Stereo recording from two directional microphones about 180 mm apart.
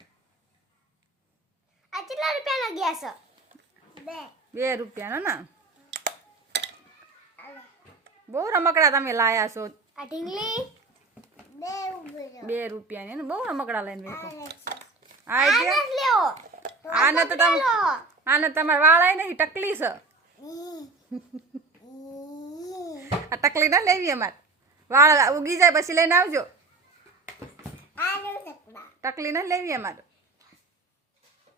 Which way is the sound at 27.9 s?
10° left (ahead or behind).